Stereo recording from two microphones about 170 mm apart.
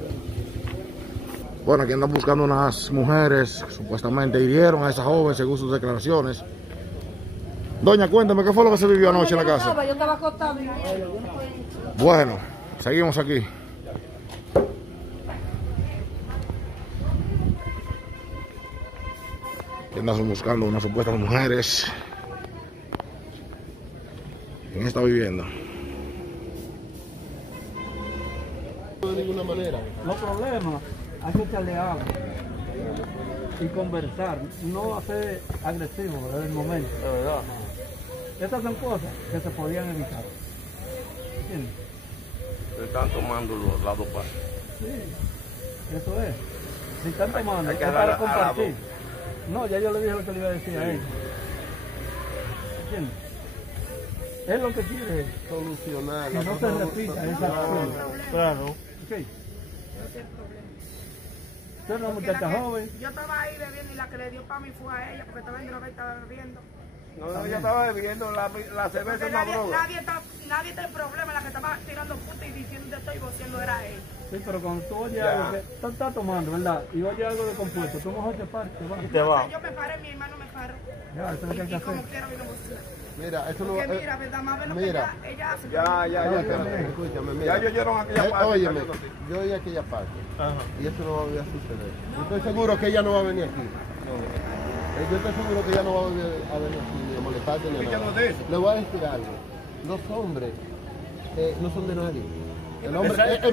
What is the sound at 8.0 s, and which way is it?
Speech, 20° right (ahead or behind).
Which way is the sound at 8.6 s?
25° right (ahead or behind).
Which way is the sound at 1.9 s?
25° right (ahead or behind).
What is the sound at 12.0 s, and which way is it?
A man's voice, 20° left (ahead or behind).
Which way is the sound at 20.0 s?
Centre (ahead or behind).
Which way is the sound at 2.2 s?
10° right (ahead or behind).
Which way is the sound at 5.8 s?
15° right (ahead or behind).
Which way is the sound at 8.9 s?
5° left (ahead or behind).